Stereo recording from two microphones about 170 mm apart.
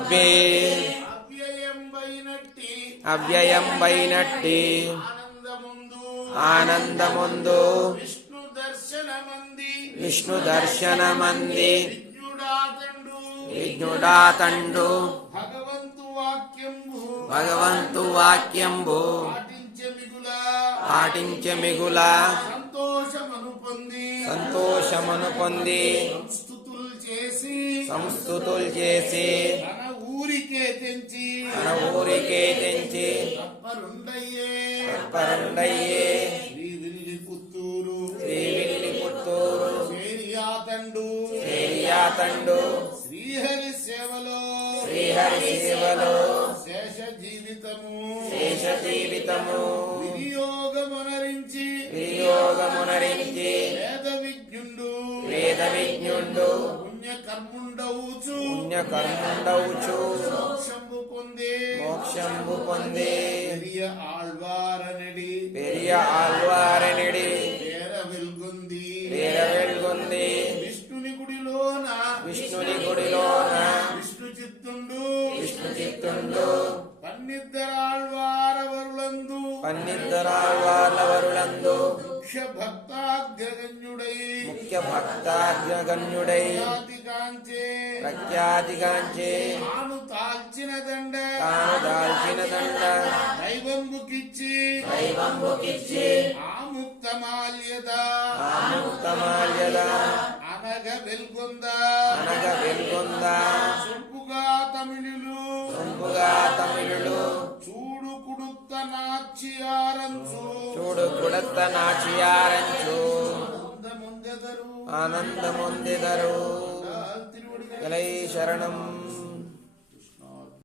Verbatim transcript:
అవ్యయంబైనట్టి ఆనందముందు విష్ణు దర్శనమంది విజ్ఞుడాతండు భగవంతు వాక్యంబు పాటించె మిగుల సంతోషమును పొంది సంస్తుతులు చేసి ఊరికే తెంచి తన ఊరికే తెంచి పరుండయ్యే శ్రీ విల్లి పుత్తూరు శ్రీ విల్లి పుత్తూరు శ్రీయాతండు శ్రీయాతండు శ్రీహరి సేవలో శ్రీహరి సేవలో శేష జీవితము శేష జీవితము వినియోగమునరించి వినియోగమునరించి వేద విజ్ఞుండు వేద విజ్ఞుండు పుణ్యకర్ముండవుచు పుణ్యకర్ముండవుచు మోక్షంబు పొందే మోక్షంబు పొందే పెరియ ఆళ్వారనడి పెరియ ఆళ్వారనడి పేర వెల్గొంది పేర వెల్గొంది విష్ణుని గుడిలోన విష్ణుని గుడిలోన విష్ణు చిత్తుండు విష్ణు చిత్తుండు పన్నిద్దరాళ్వారవరులందు పన్నిద్దరాళ్వారవరులందు ముఖ్య భక్తాగ్రగణ్యుడై ముఖ్య భక్తాగ్రగణ్యుడై ప్రఖ్యాతిగాంచే ప్రఖ్యాతిగాంచే తాను దాల్చిన దండ తాను దాల్చిన దండ దైవంబుకిచ్చి దైవంబుకిచ్చి ఆముక్తమాల్యద ఆముక్తమాల్యద అనగ వెల్గొంద అనగ వెల్గొంద సొంపుగా తమిళులు సొంపుగా తమిళులు చూడు కుడుత్త నాచియారంచు చూడు కుడుత్త నాచియారంచు ఆనందముందెదరు ఆనందముందెదరు జై శరణం.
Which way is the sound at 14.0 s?
Centre (ahead or behind).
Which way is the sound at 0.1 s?
20° right (ahead or behind).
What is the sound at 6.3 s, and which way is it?
Chant, 15° right (ahead or behind).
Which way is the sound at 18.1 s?
10° left (ahead or behind).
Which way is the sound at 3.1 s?
15° right (ahead or behind).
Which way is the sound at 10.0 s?
15° right (ahead or behind).